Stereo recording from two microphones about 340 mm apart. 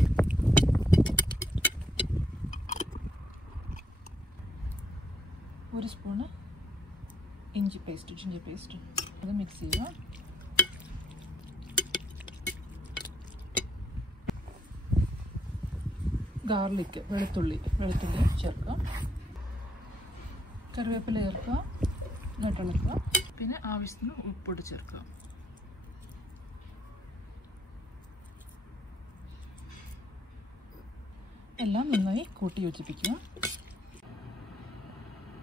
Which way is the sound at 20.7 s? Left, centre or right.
Centre.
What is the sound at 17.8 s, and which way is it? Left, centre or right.
Speech, centre.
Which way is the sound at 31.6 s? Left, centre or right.
Centre.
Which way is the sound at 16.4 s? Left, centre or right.
Centre.